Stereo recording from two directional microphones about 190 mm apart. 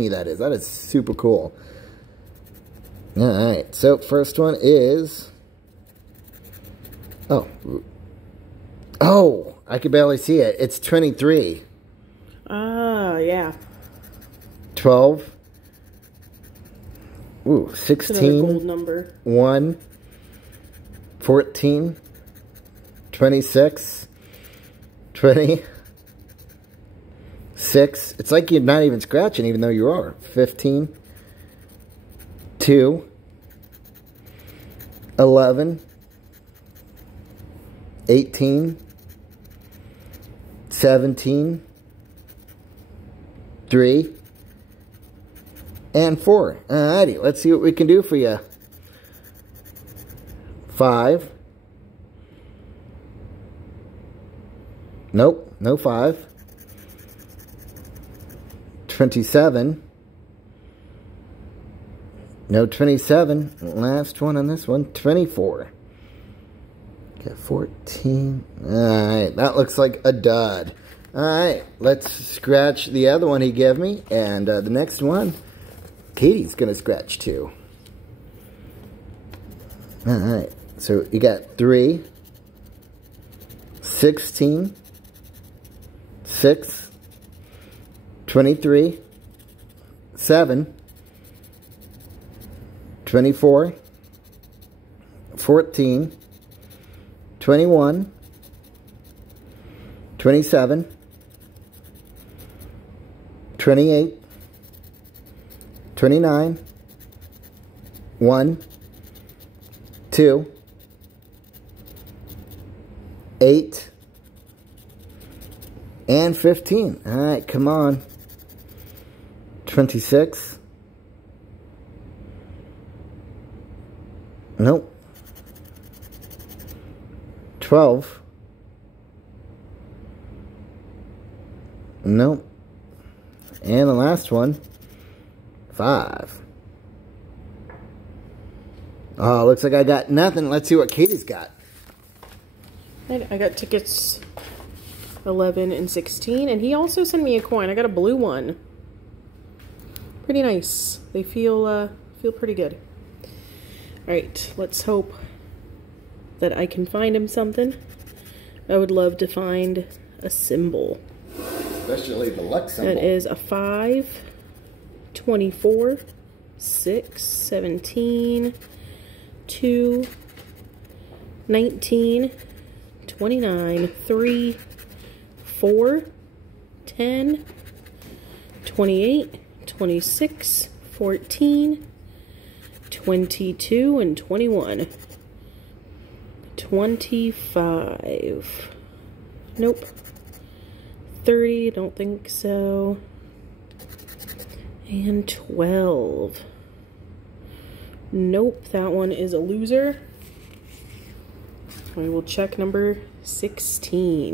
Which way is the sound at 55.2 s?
10° right (ahead or behind).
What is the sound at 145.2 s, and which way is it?
Speech, 35° right (ahead or behind).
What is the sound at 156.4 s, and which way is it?
Speech, 30° right (ahead or behind).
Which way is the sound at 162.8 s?
45° right (ahead or behind).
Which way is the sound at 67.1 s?
15° right (ahead or behind).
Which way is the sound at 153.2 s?
35° right (ahead or behind).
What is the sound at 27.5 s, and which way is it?
Speech, 10° right (ahead or behind).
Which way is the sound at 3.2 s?
25° right (ahead or behind).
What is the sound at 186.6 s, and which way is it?
A woman's voice, 35° right (ahead or behind).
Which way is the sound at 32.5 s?
10° right (ahead or behind).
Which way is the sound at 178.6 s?
40° right (ahead or behind).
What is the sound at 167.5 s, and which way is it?
Speech, 40° right (ahead or behind).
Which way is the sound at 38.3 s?
15° right (ahead or behind).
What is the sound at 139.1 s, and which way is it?
A man's voice, 15° right (ahead or behind).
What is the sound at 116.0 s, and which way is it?
Speech, 15° right (ahead or behind).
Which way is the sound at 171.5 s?
40° right (ahead or behind).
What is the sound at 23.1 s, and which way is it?
Speech, 10° right (ahead or behind).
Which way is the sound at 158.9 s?
40° right (ahead or behind).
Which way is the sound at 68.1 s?
15° right (ahead or behind).